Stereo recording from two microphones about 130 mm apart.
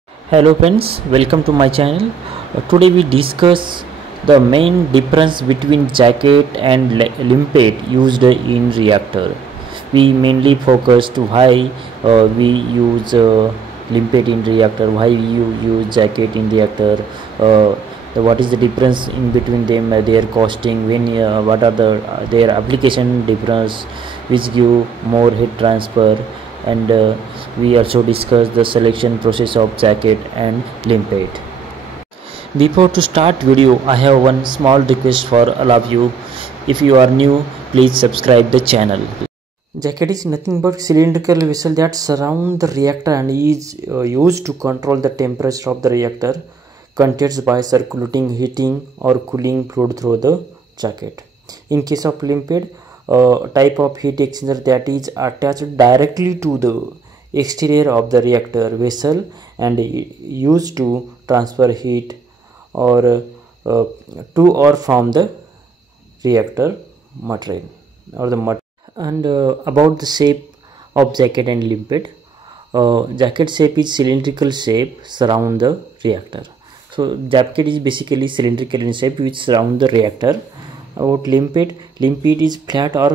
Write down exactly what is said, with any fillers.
Hello friends, welcome to my channel. Uh, today we discuss the main difference between jacket and limpet used in reactor. We mainly focus to why uh, we use uh, limpet in reactor, why you use jacket in reactor, uh, the, what is the difference in between them, uh, their costing, when uh, what are the uh, their application difference, which give more heat transfer, and uh, we also discuss the selection process of jacket and limpet. Before to start video, I have one small request for all of you. If you are new, please subscribe the channel. Jacket is nothing but cylindrical vessel that surround the reactor and is uh, used to control the temperature of the reactor, contained by circulating heating or cooling fluid through the jacket. In case of limpet, uh, type of heat exchanger that is attached directly to the exterior of the reactor vessel and used to transfer heat or uh, to or from the reactor material or the material. And uh, about the shape of jacket and limpet, uh, jacket shape is cylindrical shape surround the reactor. So jacket is basically cylindrical in shape which surround the reactor. About limpet, limpet is flat or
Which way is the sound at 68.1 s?
20° right (ahead or behind).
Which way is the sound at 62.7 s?
25° right (ahead or behind).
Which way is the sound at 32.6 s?
40° right (ahead or behind).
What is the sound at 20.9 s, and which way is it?
Speech, 35° right (ahead or behind).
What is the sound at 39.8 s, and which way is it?
Speech, 30° right (ahead or behind).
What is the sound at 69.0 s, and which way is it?
Speech, 30° right (ahead or behind).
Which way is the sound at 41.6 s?
30° right (ahead or behind).